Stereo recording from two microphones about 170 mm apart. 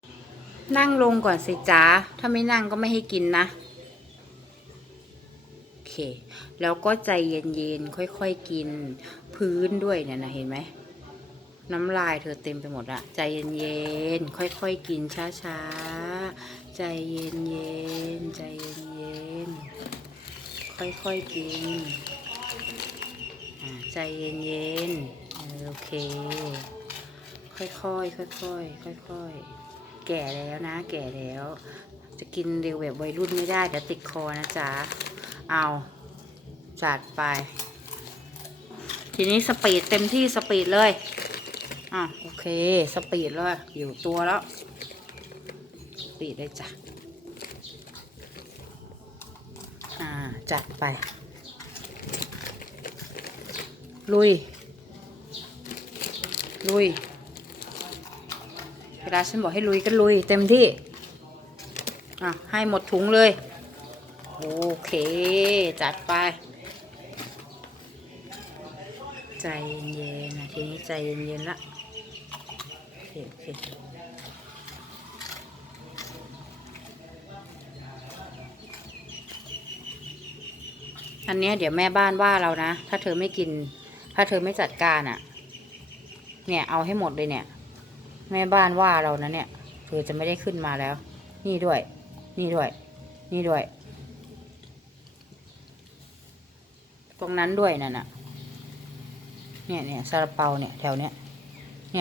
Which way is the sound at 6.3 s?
Centre (ahead or behind).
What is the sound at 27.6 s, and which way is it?
Speech, centre (ahead or behind).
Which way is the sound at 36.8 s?
10° right (ahead or behind).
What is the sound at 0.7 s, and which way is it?
Speech, 5° left (ahead or behind).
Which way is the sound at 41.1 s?
70° left (ahead or behind).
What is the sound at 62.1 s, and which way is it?
Speech, centre (ahead or behind).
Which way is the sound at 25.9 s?
10° right (ahead or behind).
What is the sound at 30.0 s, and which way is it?
Speech, 10° right (ahead or behind).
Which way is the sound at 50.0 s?
15° right (ahead or behind).